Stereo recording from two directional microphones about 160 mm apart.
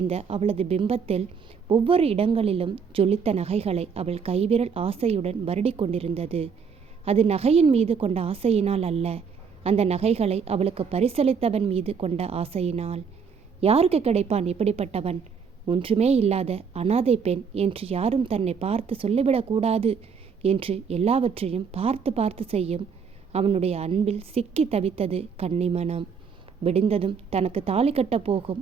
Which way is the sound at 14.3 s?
40° right (ahead or behind).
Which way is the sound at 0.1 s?
40° right (ahead or behind).